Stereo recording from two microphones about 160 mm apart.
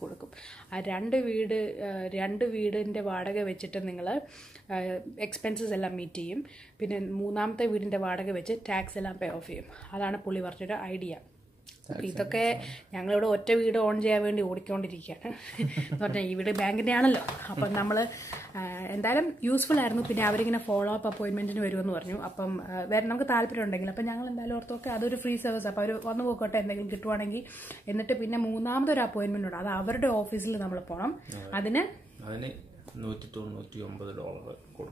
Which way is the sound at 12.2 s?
Centre (ahead or behind).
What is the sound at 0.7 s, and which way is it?
A woman's voice, 5° left (ahead or behind).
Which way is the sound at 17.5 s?
15° left (ahead or behind).